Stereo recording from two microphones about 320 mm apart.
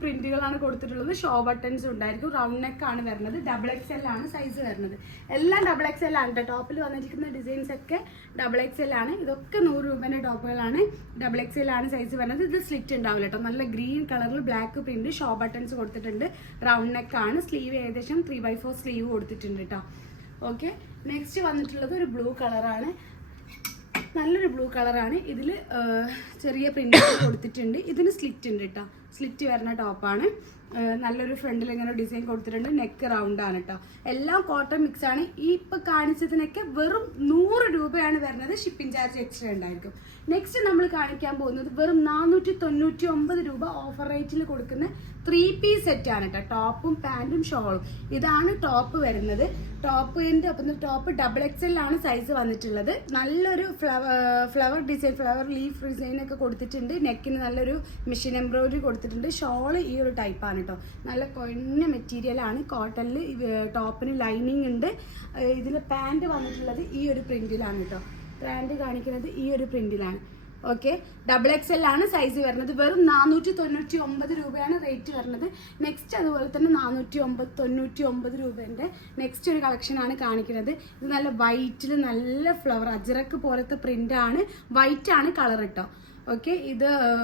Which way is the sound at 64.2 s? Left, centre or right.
Left.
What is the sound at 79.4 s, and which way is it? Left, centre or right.
A woman's voice, left.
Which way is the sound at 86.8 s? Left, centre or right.
Centre.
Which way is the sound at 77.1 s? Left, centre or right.
Left.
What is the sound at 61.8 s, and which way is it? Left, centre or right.
A woman's voice, left.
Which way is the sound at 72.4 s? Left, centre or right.
Centre.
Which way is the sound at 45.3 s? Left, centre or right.
Left.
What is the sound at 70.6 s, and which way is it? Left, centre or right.
A woman's voice, left.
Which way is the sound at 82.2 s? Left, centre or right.
Left.